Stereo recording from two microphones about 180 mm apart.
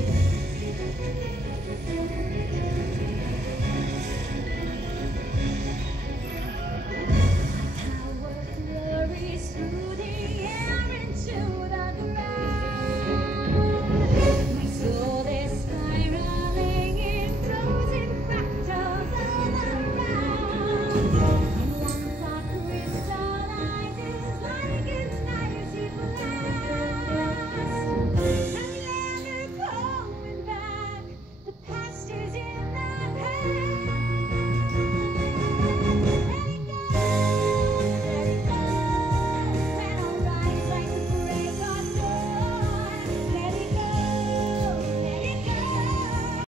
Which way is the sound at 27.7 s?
10° right (ahead or behind).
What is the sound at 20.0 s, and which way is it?
Music, 45° right (ahead or behind).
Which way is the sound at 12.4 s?
50° right (ahead or behind).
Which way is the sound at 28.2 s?
5° left (ahead or behind).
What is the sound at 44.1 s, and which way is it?
Music, 35° right (ahead or behind).